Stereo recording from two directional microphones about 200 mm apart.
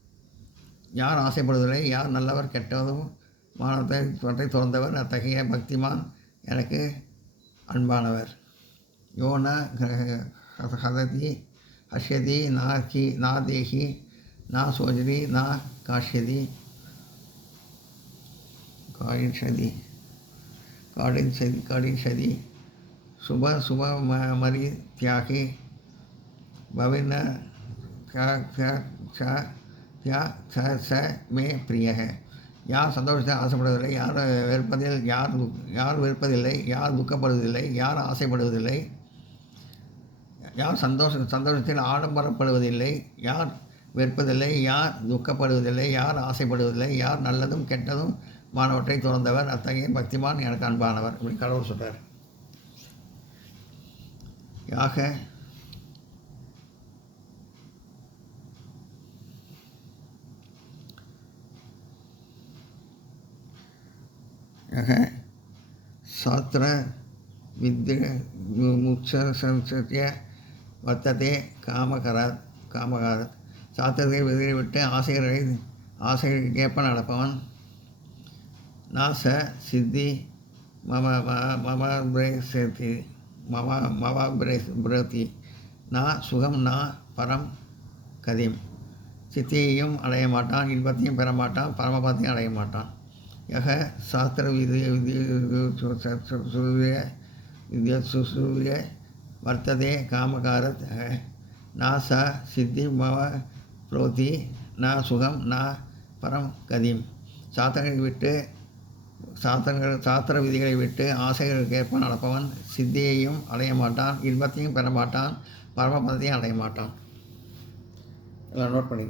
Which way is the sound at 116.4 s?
40° left (ahead or behind).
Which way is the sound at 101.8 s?
40° left (ahead or behind).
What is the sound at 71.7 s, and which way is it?
A man's voice, 45° left (ahead or behind).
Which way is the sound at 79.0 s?
45° left (ahead or behind).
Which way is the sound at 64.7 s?
55° left (ahead or behind).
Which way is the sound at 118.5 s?
30° left (ahead or behind).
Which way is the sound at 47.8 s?
40° left (ahead or behind).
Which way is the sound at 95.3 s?
35° left (ahead or behind).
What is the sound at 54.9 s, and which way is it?
Speech, 40° left (ahead or behind).